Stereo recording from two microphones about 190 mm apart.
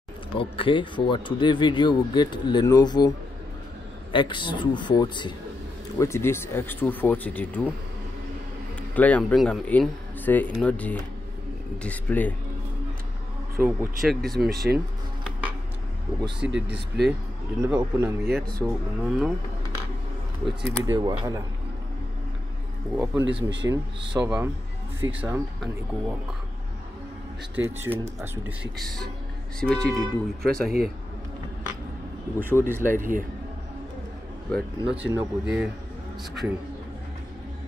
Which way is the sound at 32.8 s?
45° right (ahead or behind).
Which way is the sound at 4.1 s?
25° left (ahead or behind).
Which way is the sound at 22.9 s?
15° right (ahead or behind).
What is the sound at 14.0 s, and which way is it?
Speech, centre (ahead or behind).